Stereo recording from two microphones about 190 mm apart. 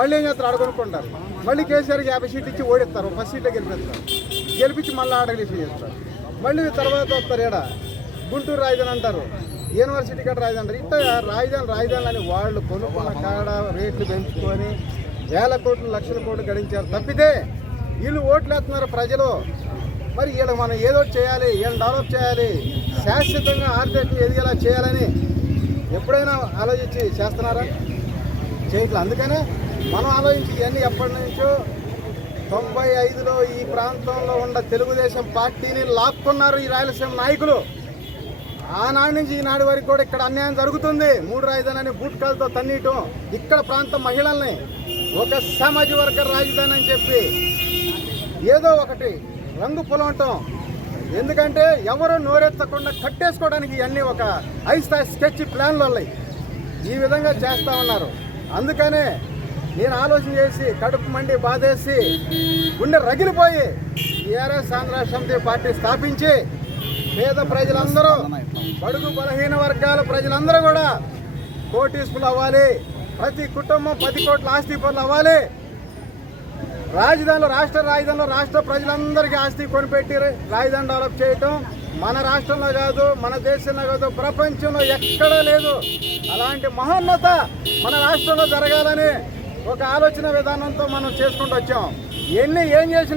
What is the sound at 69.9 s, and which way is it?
A man's voice, 10° right (ahead or behind).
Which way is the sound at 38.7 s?
15° right (ahead or behind).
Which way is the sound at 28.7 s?
20° right (ahead or behind).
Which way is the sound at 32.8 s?
20° right (ahead or behind).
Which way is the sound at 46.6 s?
15° right (ahead or behind).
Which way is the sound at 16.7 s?
5° right (ahead or behind).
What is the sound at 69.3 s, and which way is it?
Speech, 10° right (ahead or behind).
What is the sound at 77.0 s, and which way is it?
Speech, 10° right (ahead or behind).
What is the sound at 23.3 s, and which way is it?
Vehicle, 15° right (ahead or behind).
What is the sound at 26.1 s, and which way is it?
Speech, 20° right (ahead or behind).